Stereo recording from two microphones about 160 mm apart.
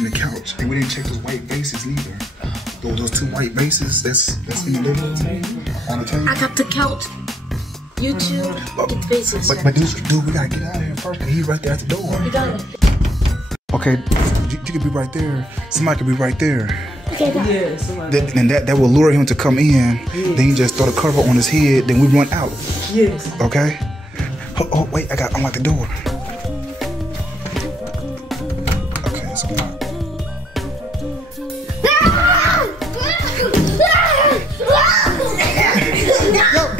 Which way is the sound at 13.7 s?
5° left (ahead or behind).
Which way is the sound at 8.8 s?
20° right (ahead or behind).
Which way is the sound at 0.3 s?
Centre (ahead or behind).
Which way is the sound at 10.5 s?
Centre (ahead or behind).